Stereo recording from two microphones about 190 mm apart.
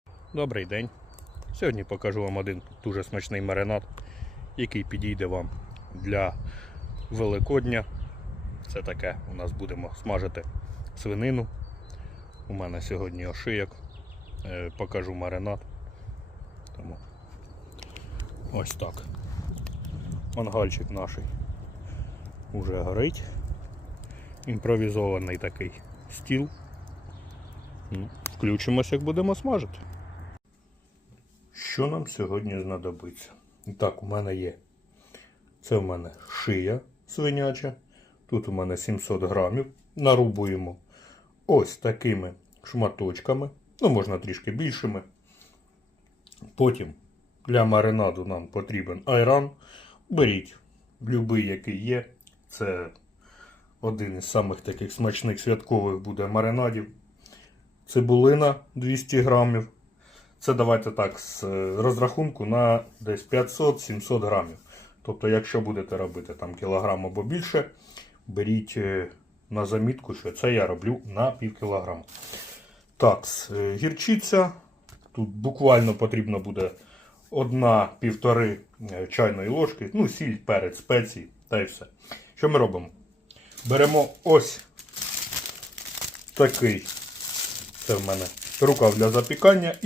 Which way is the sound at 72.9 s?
20° left (ahead or behind).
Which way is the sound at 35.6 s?
15° left (ahead or behind).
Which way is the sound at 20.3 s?
10° left (ahead or behind).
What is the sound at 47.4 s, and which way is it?
Speech, 25° left (ahead or behind).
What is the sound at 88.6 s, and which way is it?
Speech, 15° left (ahead or behind).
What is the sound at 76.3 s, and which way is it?
Speech, centre (ahead or behind).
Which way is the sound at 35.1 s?
15° left (ahead or behind).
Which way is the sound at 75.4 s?
25° right (ahead or behind).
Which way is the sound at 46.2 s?
35° left (ahead or behind).